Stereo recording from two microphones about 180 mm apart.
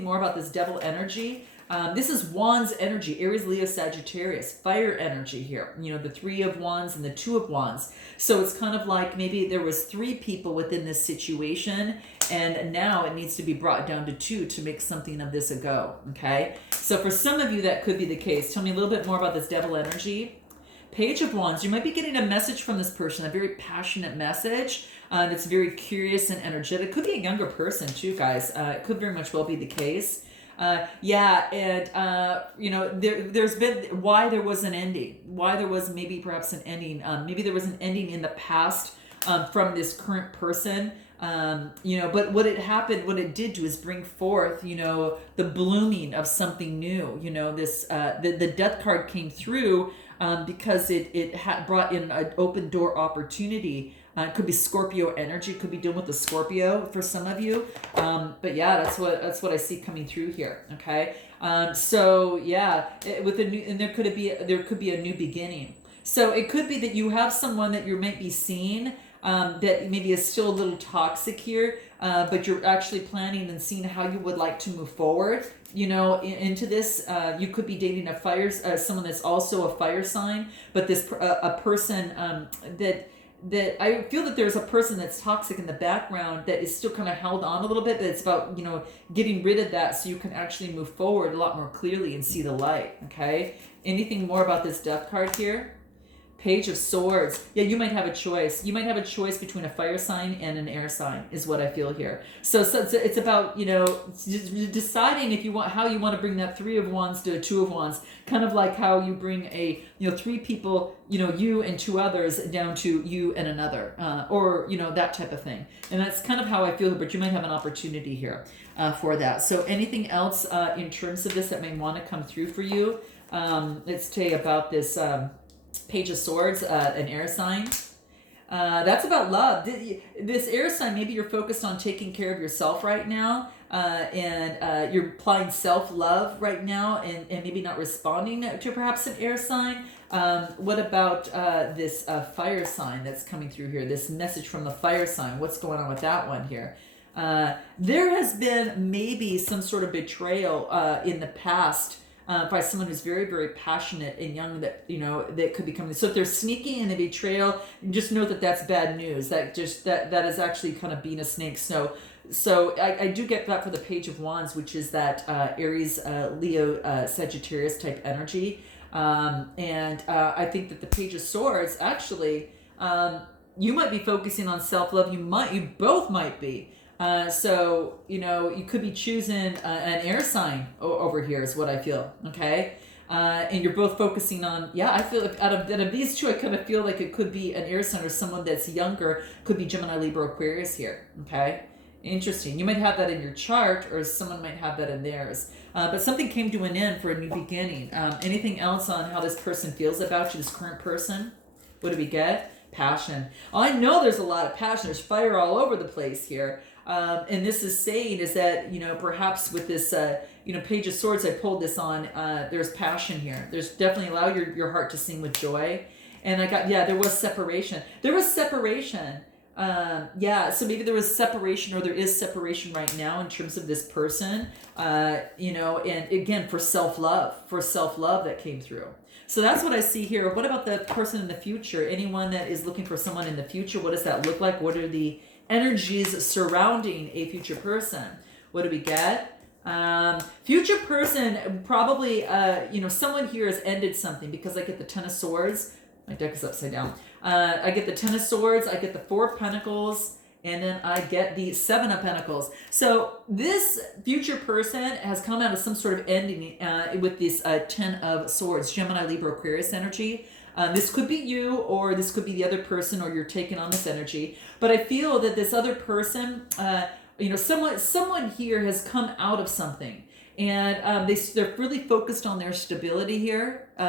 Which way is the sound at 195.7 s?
35° right (ahead or behind).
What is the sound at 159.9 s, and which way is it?
Speech, 30° right (ahead or behind).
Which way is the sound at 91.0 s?
30° right (ahead or behind).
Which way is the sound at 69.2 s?
35° right (ahead or behind).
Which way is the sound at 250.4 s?
25° right (ahead or behind).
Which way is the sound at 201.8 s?
30° right (ahead or behind).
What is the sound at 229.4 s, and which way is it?
Speech, 35° right (ahead or behind).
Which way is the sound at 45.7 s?
40° right (ahead or behind).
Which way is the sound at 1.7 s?
30° right (ahead or behind).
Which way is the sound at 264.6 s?
30° right (ahead or behind).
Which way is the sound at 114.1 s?
40° right (ahead or behind).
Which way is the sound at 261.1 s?
30° right (ahead or behind).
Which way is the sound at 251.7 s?
40° right (ahead or behind).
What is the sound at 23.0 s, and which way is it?
Speech, 40° right (ahead or behind).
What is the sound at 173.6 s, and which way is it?
Speech, 20° right (ahead or behind).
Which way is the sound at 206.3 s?
30° right (ahead or behind).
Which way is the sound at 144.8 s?
30° right (ahead or behind).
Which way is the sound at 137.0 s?
30° right (ahead or behind).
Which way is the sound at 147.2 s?
30° right (ahead or behind).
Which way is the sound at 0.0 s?
35° right (ahead or behind).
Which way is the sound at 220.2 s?
30° right (ahead or behind).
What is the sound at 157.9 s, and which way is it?
Speech, 25° right (ahead or behind).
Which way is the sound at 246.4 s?
30° right (ahead or behind).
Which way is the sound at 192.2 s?
30° right (ahead or behind).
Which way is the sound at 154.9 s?
30° right (ahead or behind).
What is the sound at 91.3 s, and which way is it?
Speech, 40° right (ahead or behind).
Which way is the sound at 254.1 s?
25° right (ahead or behind).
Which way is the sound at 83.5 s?
35° right (ahead or behind).